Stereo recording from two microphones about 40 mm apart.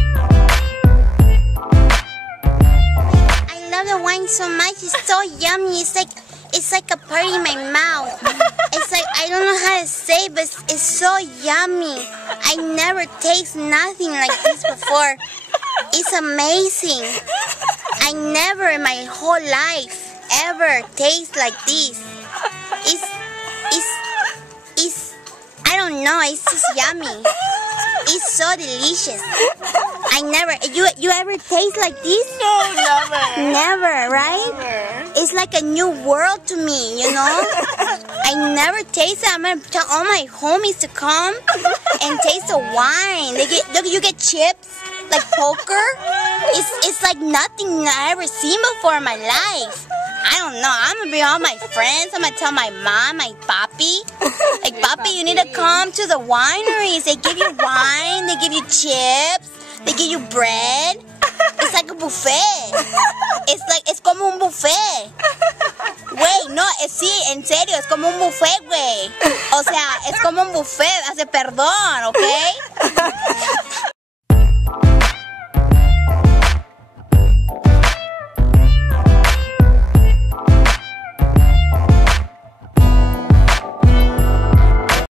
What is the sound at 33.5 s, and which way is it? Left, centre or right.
Speech, left.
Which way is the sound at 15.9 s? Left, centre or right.
Centre.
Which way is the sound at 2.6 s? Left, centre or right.
Centre.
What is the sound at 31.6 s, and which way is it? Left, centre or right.
Speech, left.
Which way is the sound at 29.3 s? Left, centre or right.
Left.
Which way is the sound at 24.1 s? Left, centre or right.
Right.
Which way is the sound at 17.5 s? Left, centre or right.
Left.